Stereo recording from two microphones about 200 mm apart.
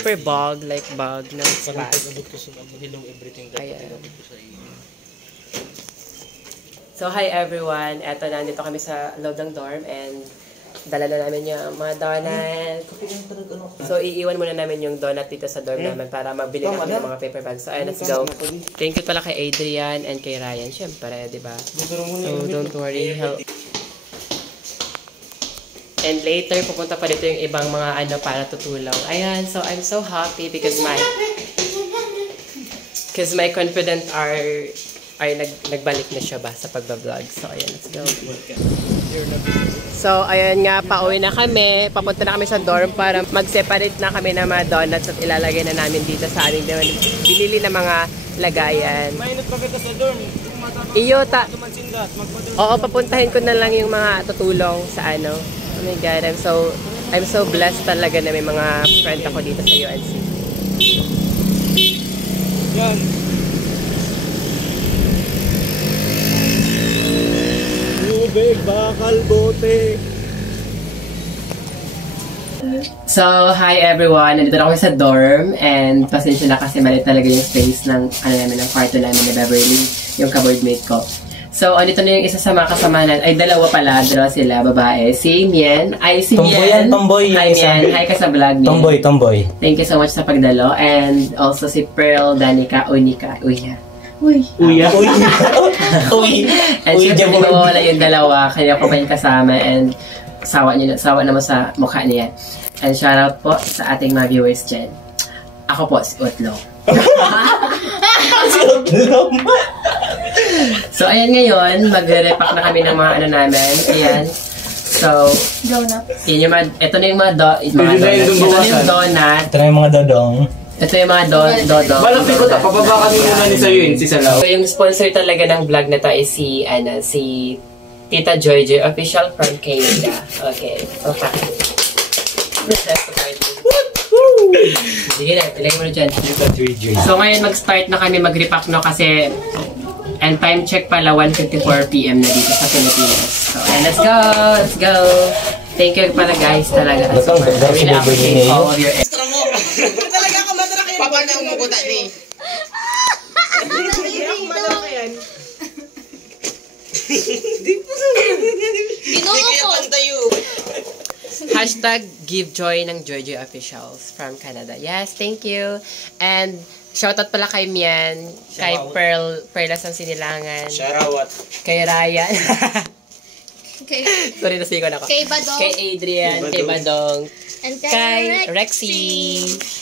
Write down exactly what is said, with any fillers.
Per bag, like bag ng spag. Hello everything that So, hi everyone. Eto na, dito kami sa loob ng dorm and dala na namin yung mga donut. So, iiwan muna namin yung donut dito sa dorm namin para mabili namin ng mga paper bags. So, ayun, let's go. Thank you pala kay Adrian and kay Ryan. Siyempre, di ba? So, don't worry. And later, pupunta pa dito yung ibang mga ano para tutulong. Ayan, so I'm so happy because my because my confident are ay nag nagbalik na siya ba sa pagba-vlog. So ayan, let's go. So ayan nga, pauwi na kami. Papunta na kami sa dorm para mag-separate na kami ng mga donuts at ilalagay na namin dito sa aming binili na mga lagayan. Mainit pa kita sa dorm. Iyo ta. Oo, papuntahin ko na lang yung mga tutulong sa ano. Oh my God, I'm so, I'm so blessed talaga na may mga friend ako dito sa U N C. Yan. Tubig, bakal, bote. So, hi everyone. Nandito na kami sa dorm and pasensya na kasi malit talaga yung space ng, ano namin, ng kwarto namin ni Beverly, yung ka-boardmate ko. So, andito na yung isa sa mga kasama natin. Ay, dalawa pala. Dalawa sila, babae. Si Mien. Ay, si Mien. Tomboy yan, tomboy. Hi, Mien. Hi ka sa vlog, Mien. Tomboy, tomboy. Thank you so much sa pagdalo. And also si Pearl, Danica, Unika. Uya. Uy. Uya. Uy. Uy. And syempre, di mawawala yung dalawa. Kanya ko pa yung kasama. And sawa, niyo, sawa naman sa mukha niya. And shoutout po sa ating mga viewers dyan. Ako po, si Utlo. Si Utlo. So, ayan ngayon, mag-repack na kami ng mga ano namin. Ayan. So, donuts. Yun yung mga, ito na yung mga, do, mga donuts. Ito na yung donut. Ito na yung mga dodong. Ito yung mga do, dodong. Walang pikot, papaba kami muna ni sa'yo yun, si Salaw. So, yung sponsor talaga ng vlog na to is si, ano, si Tita Joy Joy, official from Canada. Okay. Okay. Sige na, ilagay mo na dyan. Tita Joy Joy. So, ngayon mag-start na kami mag-repack no kasi and time check pala, one fifty-four p m na dito sa Pilipinas. So, and let's go! Let's go! Thank you pala guys talaga. So, I really appreciate all of your effort. Talaga ako madraki. Papa na umukuta ni. Hindi ako madraki yan. Di po sa Hindi kaya pantayo. Hashtag give joy ng Joy Joy Officials from Canada. Yes, thank you. And shoutout pala kay Mian, kay Pearl, Perlas ang Sinilangan. Shoutout. Kay Ryan. Kay, sorry, nasiko na ako. Kay Badong. Kay Adrian, kay Badong. And kay, kay Rexy.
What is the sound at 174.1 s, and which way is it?
Speech, 15° left (ahead or behind).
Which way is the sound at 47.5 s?
10° right (ahead or behind).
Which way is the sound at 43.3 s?
15° right (ahead or behind).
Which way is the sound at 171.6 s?
15° right (ahead or behind).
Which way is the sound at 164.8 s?
10° left (ahead or behind).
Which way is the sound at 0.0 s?
10° right (ahead or behind).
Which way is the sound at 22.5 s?
5° left (ahead or behind).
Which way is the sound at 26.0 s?
5° right (ahead or behind).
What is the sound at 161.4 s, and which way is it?
A woman's voice, centre (ahead or behind).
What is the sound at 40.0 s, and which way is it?
Speech, 15° right (ahead or behind).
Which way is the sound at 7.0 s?
5° right (ahead or behind).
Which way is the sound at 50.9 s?
15° right (ahead or behind).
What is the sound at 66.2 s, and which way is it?
Vehicle, 50° left (ahead or behind).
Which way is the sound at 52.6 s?
5° right (ahead or behind).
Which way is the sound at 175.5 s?
20° right (ahead or behind).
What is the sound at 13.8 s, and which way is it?
Speech, 10° right (ahead or behind).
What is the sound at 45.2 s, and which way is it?
Speech, 5° right (ahead or behind).